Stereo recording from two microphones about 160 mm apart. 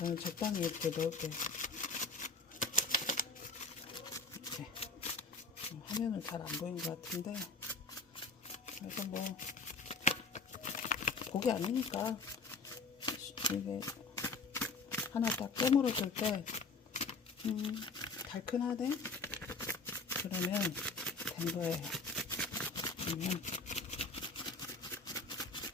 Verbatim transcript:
저는 적당히 이렇게 넣을게요. 이렇게. 화면은 잘 안 보이는 것 같은데, 그래서 뭐 고기 아니니까 이게 하나 딱 깨물었을 때 음, 달큰하네? 그러면 된 거예요. 그러면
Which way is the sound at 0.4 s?
60° left (ahead or behind).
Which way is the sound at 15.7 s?
30° left (ahead or behind).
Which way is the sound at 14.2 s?
10° left (ahead or behind).